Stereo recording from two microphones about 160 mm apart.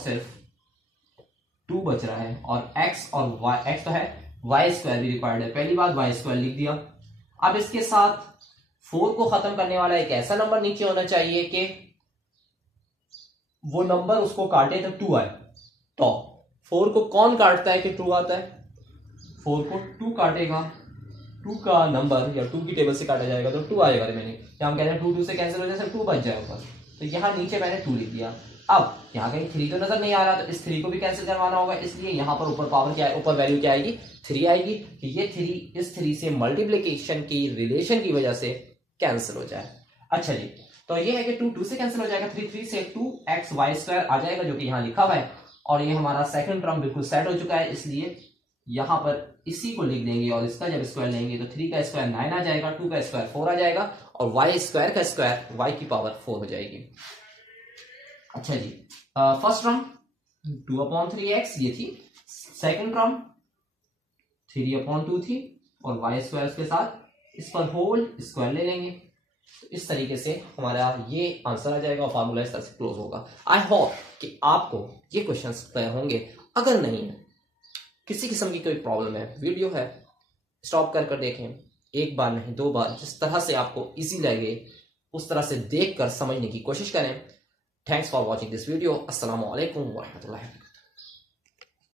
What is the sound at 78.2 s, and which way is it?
Speech, 20° right (ahead or behind).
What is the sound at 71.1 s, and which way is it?
Speech, 25° right (ahead or behind).